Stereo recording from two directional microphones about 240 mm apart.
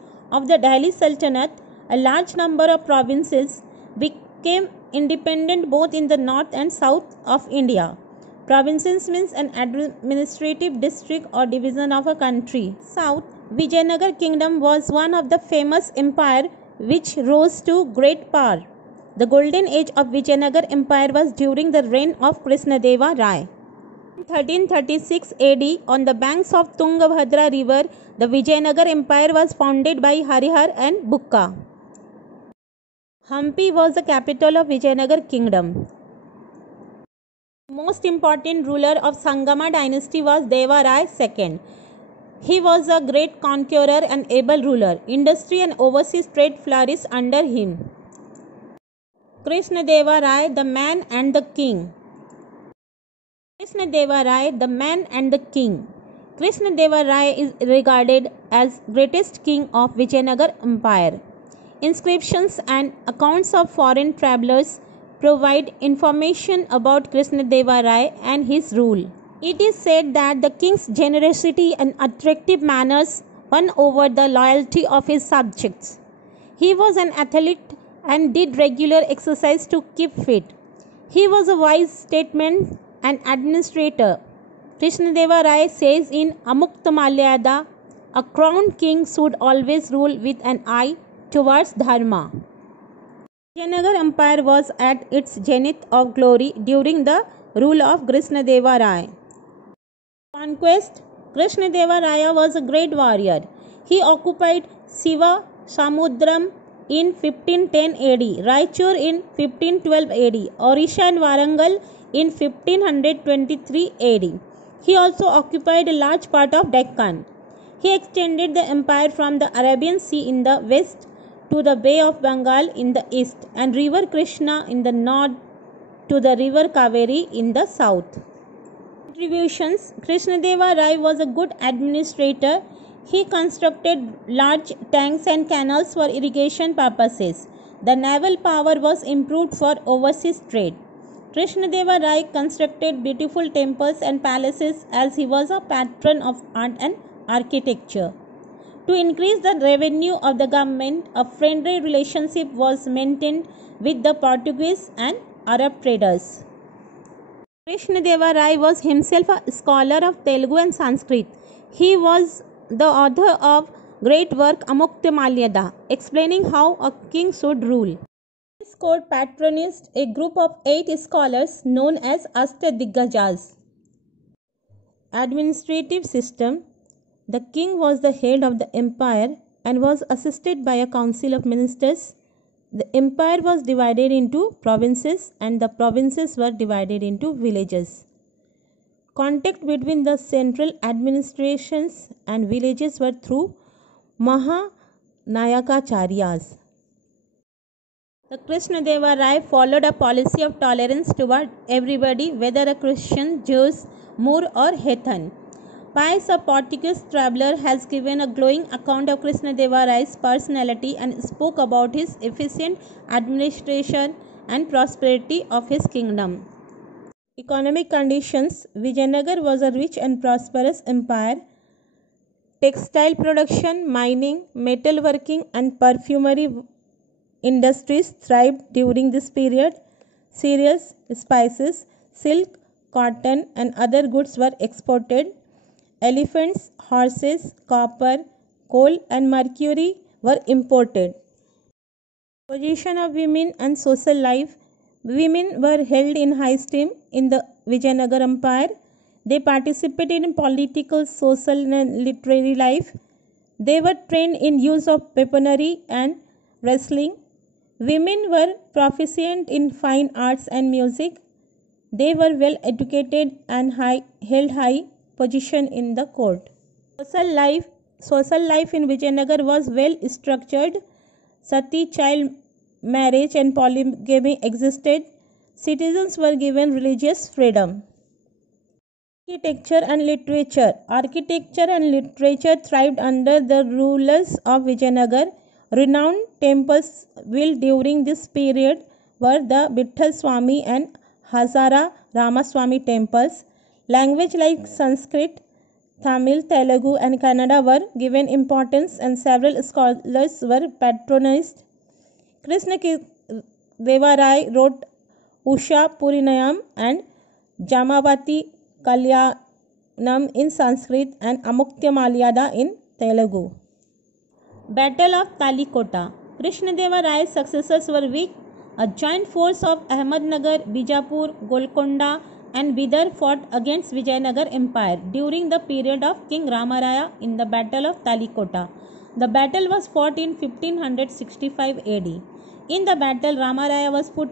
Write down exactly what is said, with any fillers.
of the Delhi Sultanate, a large number of provinces became independent both in the north and south of India. Provinces means an administrative district or division of a country. South, Vijayanagar kingdom was one of the famous empire which rose to great power. The golden age of Vijayanagar empire was during the reign of Krishnadeva Rai. In thirteen thirty-six A D, on the banks of Tungabhadra river, the Vijayanagar empire was founded by Harihar and Bukka. Hampi was the capital of Vijayanagar kingdom. Most important ruler of Sangama dynasty was Deva Rai the Second. He was a great conqueror and able ruler. Industry and overseas trade flourished under him. Krishnadeva Rai, the man and the king. Krishnadeva Rai, the man and the king. Krishnadeva Rai is regarded as greatest king of Vijayanagar empire. Inscriptions and accounts of foreign travelers provide information about Krishnadeva Rai and his rule. It is said that the king's generosity and attractive manners won over the loyalty of his subjects. He was an athlete and did regular exercise to keep fit. He was a wise statesman and administrator. Krishnadeva Rai says in Amukta-Malyada, a crowned king should always rule with an eye towards dharma. Vijayanagar empire was at its zenith of glory during the rule of Krishnadeva Rai. Conquest. Krishnadeva Raya was a great warrior. He occupied Siva Samudram in fifteen ten A D, Raichur in fifteen twelve A D, Orisha and Warangal in fifteen twenty-three A D. He also occupied a large part of Deccan. He extended the empire from the Arabian Sea in the west to the Bay of Bengal in the east and river Krishna in the north to the river Kaveri in the south. Contributions. Krishnadeva Rai was a good administrator. He constructed large tanks and canals for irrigation purposes. The naval power was improved for overseas trade. Krishnadeva Rai constructed beautiful temples and palaces as he was a patron of art and architecture. To increase the revenue of the government, a friendly relationship was maintained with the Portuguese and Arab traders. Krishnadeva Rai was himself a scholar of Telugu and Sanskrit. He was the author of great work Amukta-Malyada, explaining how a king should rule. His court patronized a group of eight scholars known as Ashtadiggajas. Administrative system. The king was the head of the empire and was assisted by a council of ministers The empire was divided into provinces and the provinces were divided into villages. Contact between the central administrations and villages were through Mahanayakacharyas. The Krishnadeva Rai followed a policy of tolerance toward everybody, whether a Christian, Jews, Moor or Heathen. Pius, a Portuguese traveller, has given a glowing account of Krishnadeva Rai's personality and spoke about his efficient administration and prosperity of his kingdom. Economic conditions. Vijayanagar was a rich and prosperous empire. Textile production, mining, metalworking and perfumery industries thrived during this period. Cereals, spices, silk, cotton and other goods were exported. Elephants, horses, copper, coal and mercury were imported. Position of women and social life. Women were held in high esteem in the Vijayanagar Empire. They participated in political, social and literary life. They were trained in use of weaponry and wrestling. Women were proficient in fine arts and music. They were well educated and high, held high position in the court. Social life, social life in Vijayanagar was well structured. Sati, child marriage and polygamy existed. Citizens were given religious freedom. Architecture and literature. Architecture and literature thrived under the rulers of Vijayanagar. Renowned temples built during this period were the Vitthal Swami and Hazara Ramaswamy temples. Language like Sanskrit, Tamil, Telugu and Kannada were given importance and several scholars were patronized. Krishnadeva Rai wrote Usha Purinayam and Jamavati Kalyanam in Sanskrit and Amuktya Malyada in Telugu. Battle of Talikota. Krishnadeva Rai's successors were weak. A joint force of Ahmednagar, Bijapur, Golconda and Bidar fought against Vijayanagar Empire during the period of King Ramaraya in the Battle of Talikota. The battle was fought in fifteen sixty-five A D. In the battle, Ramaraya was put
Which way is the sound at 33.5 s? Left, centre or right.
Right.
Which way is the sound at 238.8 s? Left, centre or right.
Right.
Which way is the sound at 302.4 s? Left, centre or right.
Right.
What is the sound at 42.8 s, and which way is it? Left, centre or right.
A woman's voice, right.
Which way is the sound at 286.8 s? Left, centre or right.
Right.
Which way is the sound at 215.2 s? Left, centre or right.
Right.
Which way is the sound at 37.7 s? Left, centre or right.
Right.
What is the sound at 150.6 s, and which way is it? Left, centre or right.
A woman's voice, right.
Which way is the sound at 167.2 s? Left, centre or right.
Right.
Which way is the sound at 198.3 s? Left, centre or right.
Right.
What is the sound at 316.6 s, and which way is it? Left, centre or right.
A woman's voice, right.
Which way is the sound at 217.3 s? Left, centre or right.
Right.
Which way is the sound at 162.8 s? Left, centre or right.
Right.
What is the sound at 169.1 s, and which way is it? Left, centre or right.
A woman's voice, centre.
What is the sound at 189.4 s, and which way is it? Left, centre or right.
A woman's voice, right.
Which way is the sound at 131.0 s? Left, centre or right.
Right.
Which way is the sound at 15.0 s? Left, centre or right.
Right.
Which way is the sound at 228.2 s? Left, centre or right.
Right.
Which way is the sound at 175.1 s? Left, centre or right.
Right.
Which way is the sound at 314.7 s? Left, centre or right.
Right.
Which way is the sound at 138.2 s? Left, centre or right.
Right.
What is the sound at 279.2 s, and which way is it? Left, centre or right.
A woman's voice, right.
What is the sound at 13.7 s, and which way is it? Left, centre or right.
A woman's voice, right.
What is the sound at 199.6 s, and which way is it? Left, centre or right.
A woman's voice, right.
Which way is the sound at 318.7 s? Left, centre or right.
Right.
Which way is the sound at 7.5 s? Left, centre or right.
Right.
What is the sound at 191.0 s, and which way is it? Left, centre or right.
A woman's voice, right.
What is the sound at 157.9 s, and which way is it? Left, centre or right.
A woman's voice, right.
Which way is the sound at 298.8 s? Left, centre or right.
Right.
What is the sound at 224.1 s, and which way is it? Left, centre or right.
Speech, right.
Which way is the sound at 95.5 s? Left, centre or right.
Right.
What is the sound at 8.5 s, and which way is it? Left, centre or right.
Speech, right.